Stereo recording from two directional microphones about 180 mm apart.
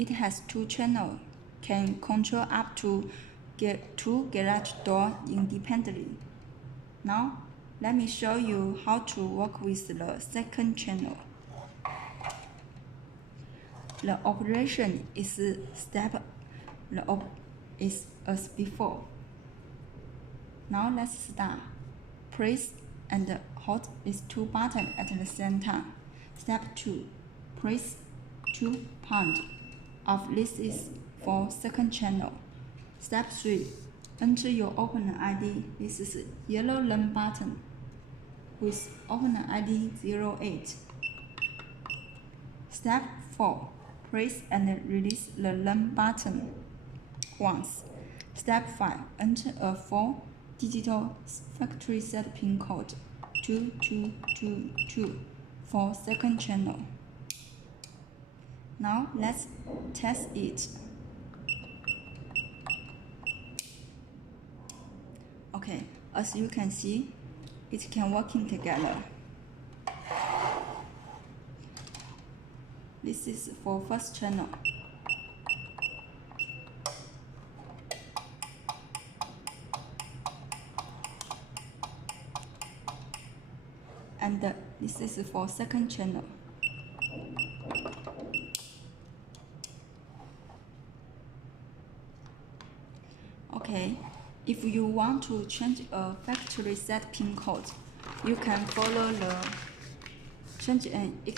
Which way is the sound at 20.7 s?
45° right (ahead or behind).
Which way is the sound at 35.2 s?
55° right (ahead or behind).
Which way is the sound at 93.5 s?
40° right (ahead or behind).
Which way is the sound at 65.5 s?
45° right (ahead or behind).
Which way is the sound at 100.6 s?
40° right (ahead or behind).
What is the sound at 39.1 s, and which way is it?
Speech, 40° right (ahead or behind).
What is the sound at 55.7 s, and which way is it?
A woman's voice, 35° right (ahead or behind).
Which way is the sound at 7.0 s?
55° right (ahead or behind).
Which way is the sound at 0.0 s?
50° right (ahead or behind).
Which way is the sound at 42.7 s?
50° right (ahead or behind).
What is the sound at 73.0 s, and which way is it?
Speech, 40° right (ahead or behind).